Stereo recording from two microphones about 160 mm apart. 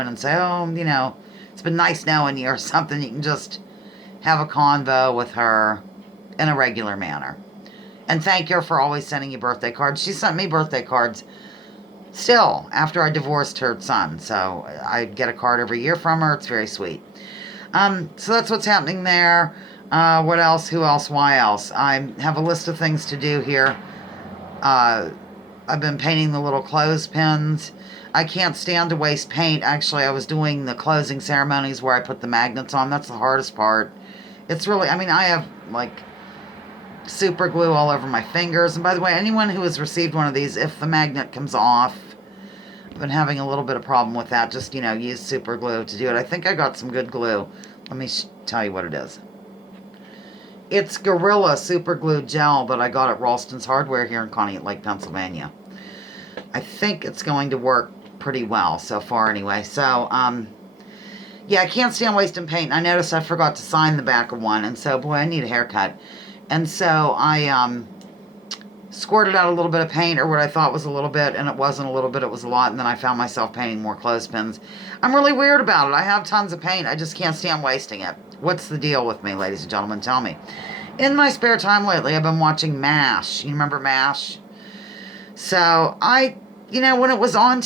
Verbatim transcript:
and say, oh, you know, it's been nice knowing you or something. You can just have a convo with her in a regular manner. And thank her for always sending you birthday cards. She sent me birthday cards still after I divorced her son. So I get a card every year from her. It's very sweet. Um, so that's what's happening there. Uh, what else? Who else? Why else? I have a list of things to do here. Uh, I've been painting the little clothespins. I can't stand to waste paint. Actually, I was doing the closing ceremonies where I put the magnets on. That's the hardest part. It's really, I mean, I have like super glue all over my fingers. And by the way, anyone who has received one of these, if the magnet comes off, I've been having a little bit of problem with that. Just, you know, use super glue to do it. I think I got some good glue. Let me sh- tell you what it is. It's Gorilla Super Glue Gel that I got at Ralston's Hardware here in Conneaut Lake, Pennsylvania. I think it's going to work pretty well so far anyway. So, um, yeah, I can't stand wasting paint. I noticed I forgot to sign the back of one. And so, boy, I need a haircut. And so I um, squirted out a little bit of paint, or what I thought was a little bit, and it wasn't a little bit, it was a lot. And then I found myself painting more clothespins. I'm really weird about it. I have tons of paint. I just can't stand wasting it. What's the deal with me, ladies and gentlemen? Tell me. In my spare time lately, I've been watching MASH. You remember MASH? So, I, you know, when it was on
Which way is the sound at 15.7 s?
25° left (ahead or behind).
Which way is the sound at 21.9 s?
20° left (ahead or behind).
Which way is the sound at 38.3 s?
20° left (ahead or behind).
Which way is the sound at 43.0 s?
25° left (ahead or behind).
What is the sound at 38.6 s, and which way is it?
Speech, centre (ahead or behind).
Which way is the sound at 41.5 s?
35° right (ahead or behind).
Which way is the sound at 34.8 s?
20° left (ahead or behind).